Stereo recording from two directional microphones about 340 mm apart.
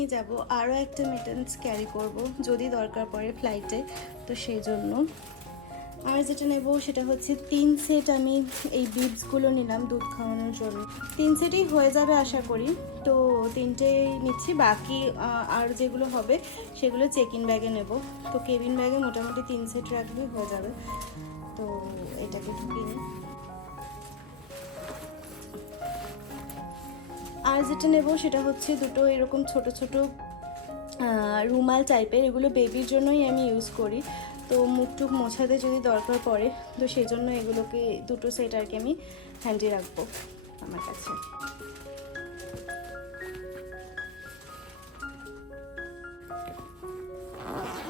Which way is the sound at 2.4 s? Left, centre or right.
Left.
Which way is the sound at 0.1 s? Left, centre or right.
Left.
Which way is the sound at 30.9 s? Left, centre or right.
Centre.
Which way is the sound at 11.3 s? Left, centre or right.
Centre.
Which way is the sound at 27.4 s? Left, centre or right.
Centre.